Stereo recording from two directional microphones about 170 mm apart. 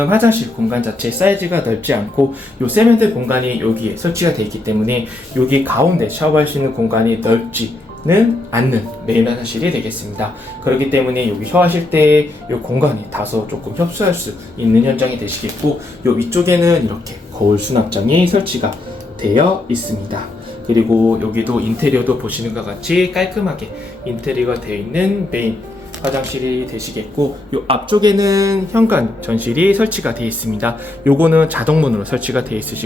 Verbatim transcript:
화장실 공간 자체 사이즈가 넓지 않고 요 세면대 공간이 여기에 설치가 되어 있기 때문에 여기 가운데 샤워할 수 있는 공간이 넓지는 않는 메인 화장실이 되겠습니다. 그렇기 때문에 여기 샤워하실 때 이 공간이 다소 조금 협소할 수 있는 현장이 되시겠고, 요 위쪽에는 이렇게 거울 수납장이 설치가 되어 있습니다. 그리고 여기도 인테리어도 보시는 것 같이 깔끔하게 인테리어가 되어 있는 메인 화장실이 되시겠고, 요 앞쪽에는 현관 전실이 설치가 되어 있습니다. 요거는 자동문으로 설치가 되어 있으시고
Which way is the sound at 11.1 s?
10° right (ahead or behind).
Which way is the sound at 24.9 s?
10° right (ahead or behind).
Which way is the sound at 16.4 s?
15° right (ahead or behind).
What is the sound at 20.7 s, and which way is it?
Speech, 10° right (ahead or behind).